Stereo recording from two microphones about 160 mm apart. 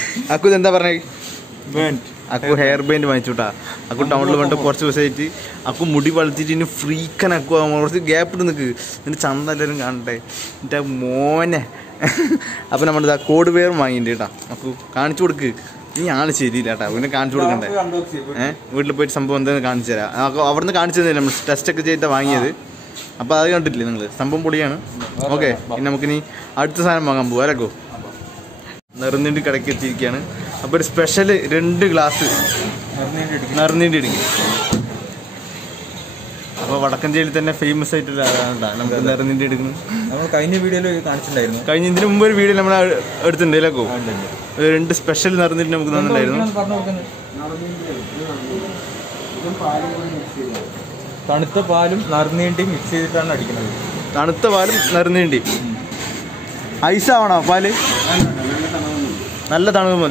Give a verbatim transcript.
അക്കു എന്താ പറഞ്ഞേ? അക്കു hair band വാങ്ങിച്ചോട്ടാ. അക്കു ടൗണിൽ വേണ്ട കുറച്ച് ദിവസമായിട്ട് അക്കു മുടി വളർത്തിട്ട് ഇനി ഫ്രീക്കൻ അക്കു കുറച്ച് ഗ്യാപ്പ് ഇട്ട് നിൽക്ക്. എന്നിട്ട് ചന്ത എല്ലാവരും കാണട്ടെ എൻ്റെ മോനെ. അപ്പം നമ്മളിതാ കോഡ് വെയർ വാങ്ങിയിട്ടുണ്ട് കേട്ടാ. അക്കു കാണിച്ചു കൊടുക്ക്. നീ ആള് ശരിയില്ല കേട്ടാ, പിന്നെ കാണിച്ചു കൊടുക്കണ്ടേ? ഏഹ് വീട്ടിൽ പോയിട്ട് സംഭവം എന്താണെന്ന് കാണിച്ചു തരാം. അവിടെ നിന്ന് കാണിച്ചു തന്നില്ല, നമ്മൾ ടെസ്റ്റൊക്കെ ചെയ്തിട്ടാണ് വാങ്ങിയത്. അപ്പോൾ അത് കണ്ടിട്ടില്ലേ നിങ്ങൾ? സംഭവം പൊളിയാണ്. ഓക്കെ, പിന്നെ നമുക്കിനി അടുത്ത സാധനം വാങ്ങാൻ പോകാം. അല്ലക്കോ നിറഞ്ഞിട്ട് കടക്കി എത്തിയിരിക്കുകയാണ്. അപ്പോൾ ഒരു സ്പെഷ്യൽ രണ്ട് ഗ്ലാസ് നിറഞ്ഞിട്ട് ഇടിക്കും. അപ്പോൾ വടക്കഞ്ചേരിയിൽ തന്നെ ഫേമസ് ആയിട്ടുള്ള നമുക്ക് നിറഞ്ഞിട്ട് എടുക്കുന്നു. നമ്മൾ കഴിഞ്ഞ വീഡിയോയിൽ കാണിച്ചിട്ടുണ്ടായിരുന്നു. കഴിഞ്ഞ ഇതിന് മുമ്പ് ഒരു വീഡിയോ നമ്മൾ എടുത്തിട്ടുണ്ട്. അല്ലക്കോ രണ്ട് സ്പെഷ്യൽ നിറഞ്ഞിട്ട് നമുക്ക് തന്നിട്ടുണ്ടായിരുന്നു. തണുത്ത പാലും നറുനീണ്ടിയും മിക്സ് ചെയ്തിട്ടാണ് അടിക്കുന്നത്. തണുത്ത പാലും നറുനീണ്ടിയും ഐസാവണോ പാല്? നല്ല തണുപ്പ് മതി.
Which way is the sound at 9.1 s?
15° left (ahead or behind).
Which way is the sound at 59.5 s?
5° left (ahead or behind).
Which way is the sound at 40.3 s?
90° right.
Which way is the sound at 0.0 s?
5° left (ahead or behind).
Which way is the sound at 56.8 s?
15° left (ahead or behind).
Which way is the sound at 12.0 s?
20° left (ahead or behind).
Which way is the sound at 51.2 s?
50° right (ahead or behind).